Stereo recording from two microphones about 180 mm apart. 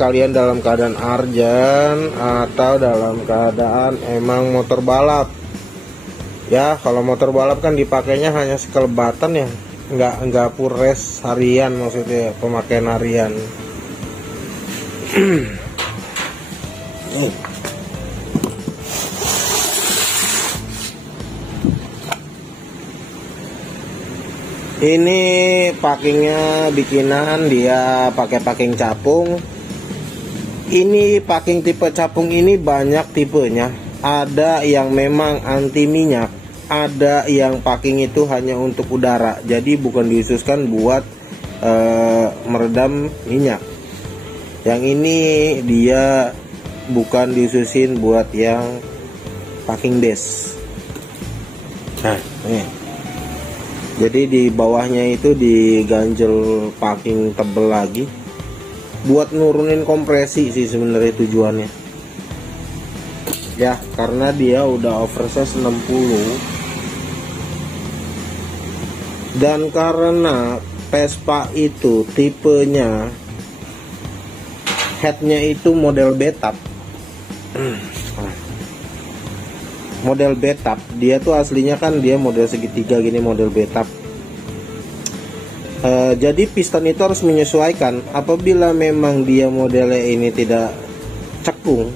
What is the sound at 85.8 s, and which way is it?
Speech, 5° left (ahead or behind).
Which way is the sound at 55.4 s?
15° left (ahead or behind).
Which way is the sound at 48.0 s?
5° left (ahead or behind).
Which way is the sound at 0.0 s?
Centre (ahead or behind).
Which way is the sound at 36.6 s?
15° left (ahead or behind).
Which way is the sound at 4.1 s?
Centre (ahead or behind).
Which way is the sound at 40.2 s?
15° left (ahead or behind).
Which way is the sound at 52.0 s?
Centre (ahead or behind).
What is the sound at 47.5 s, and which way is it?
Speech, 10° left (ahead or behind).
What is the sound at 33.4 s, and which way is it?
Mantra, 15° left (ahead or behind).